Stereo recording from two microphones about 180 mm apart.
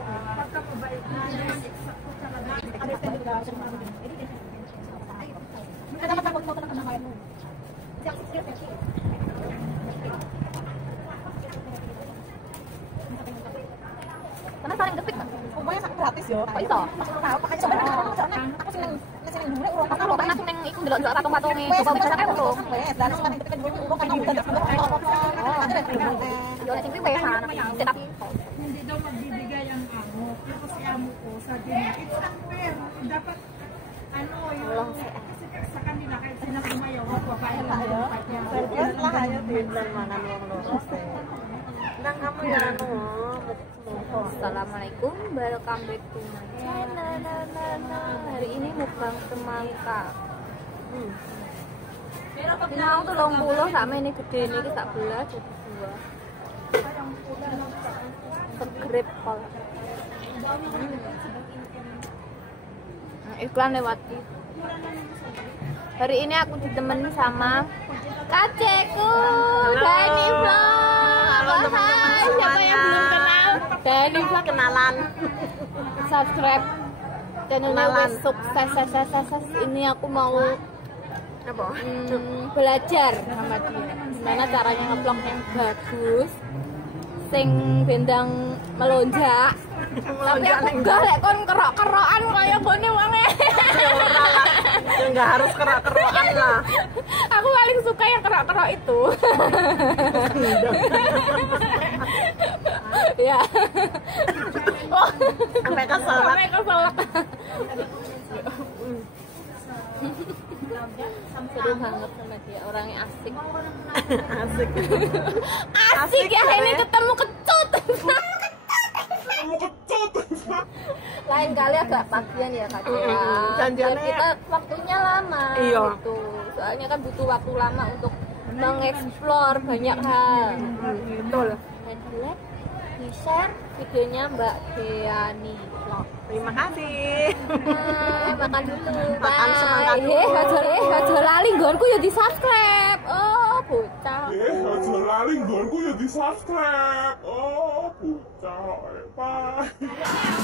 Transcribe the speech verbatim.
Pagka-provide, eksakto talaga. Understand ko lang siya mga mga Kadamat ako ito ng kamay mo. Siya si Sir Pechi. Karena saling detik kan. Pokoknya sangat gratis yo. Pak iso. Tahu pakai sebenarnya aku sana. Aku seneng seneng dulu urang. Aku pernah seneng iku ndelok-ndelok patung-patunge. Coba bisa kae urung. Wes, dan sing detik dulu urang kan kita ndak apa-apa. Yo nek sing kuwi wes ana. Tapi hindi daw magbibigay ang amo. Kasi amo ko sabi niya, it's unfair. Dapat ano yung sa kanila kahit sila kumayaw magpapayan lang yung patya. Yes lah, ayo tingnan mana yung lurus eh. Nang kamu ya ano, Assalamualaikum, welcome back to my channel. Nah, nah, nah. Hari ini mukbang semangka. Hmm. Ini mau tuh long puluh sama ini gede ini kita belah jadi dua. Segrip kol. Hmm. Iklan lewat. Hari ini aku ditemani sama kakekku Dani Vlog. Halo hai, siapa yang belum kenal? Dani Vlog kenalan. Subscribe channelnya sukses sukses sukses. Ini aku mau apa? Hmm, belajar sama dia. Gimana caranya nge-vlog yang bagus, sing bendang melonjak. Tapi aku enggak lek kon kerok-kerokan kaya gone wonge. Ya enggak harus kerok-kerokan lah. Aku paling suka yang kerok-kerok itu. Ya. Oh, sampai kesel. Sampai kesel. Seru banget sama dia, orangnya asik. Asik. Asik ya, ini ketemu kecut. Lain kali agak pagian ya Kak Dea. Kita waktunya lama gitu. Soalnya kan butuh waktu lama untuk mengeksplor banyak hal. Betul. Dan like, di-share videonya Mbak Deani Vlog. Terima kasih. Nah, makan dulu. Makan semangka dulu. Eh, aja eh aja lali nggonku ya di-subscribe. Oh, bocah. Eh, aja lali nggonku ya di-subscribe. Oh, bocah. Bye.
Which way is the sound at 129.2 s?
25° left (ahead or behind).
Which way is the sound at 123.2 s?
20° left (ahead or behind).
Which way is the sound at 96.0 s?
35° left (ahead or behind).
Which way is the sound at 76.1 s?
30° left (ahead or behind).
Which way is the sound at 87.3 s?
25° left (ahead or behind).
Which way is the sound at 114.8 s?
30° left (ahead or behind).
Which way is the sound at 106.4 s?
30° left (ahead or behind).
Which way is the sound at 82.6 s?
30° left (ahead or behind).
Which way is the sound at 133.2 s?
30° left (ahead or behind).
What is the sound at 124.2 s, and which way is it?
Speech, 25° left (ahead or behind).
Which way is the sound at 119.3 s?
15° left (ahead or behind).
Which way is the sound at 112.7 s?
30° left (ahead or behind).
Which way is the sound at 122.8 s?
5° left (ahead or behind).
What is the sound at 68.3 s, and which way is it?
A woman's voice, 25° left (ahead or behind).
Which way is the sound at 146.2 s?
40° left (ahead or behind).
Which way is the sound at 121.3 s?
30° left (ahead or behind).